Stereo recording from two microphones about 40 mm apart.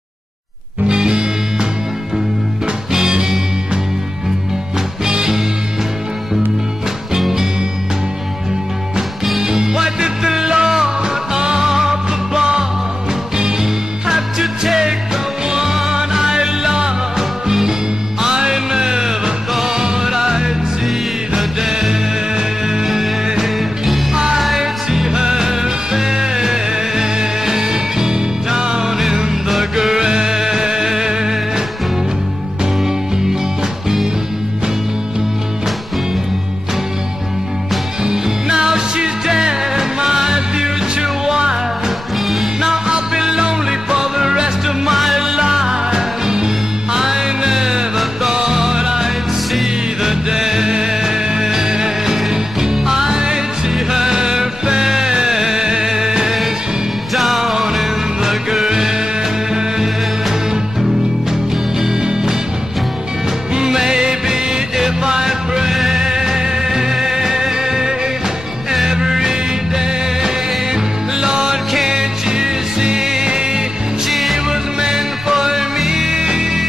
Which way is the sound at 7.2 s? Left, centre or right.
Centre.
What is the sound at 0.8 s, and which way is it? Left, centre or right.
Music, right.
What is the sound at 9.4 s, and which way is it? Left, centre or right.
Music, centre.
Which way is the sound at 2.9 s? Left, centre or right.
Centre.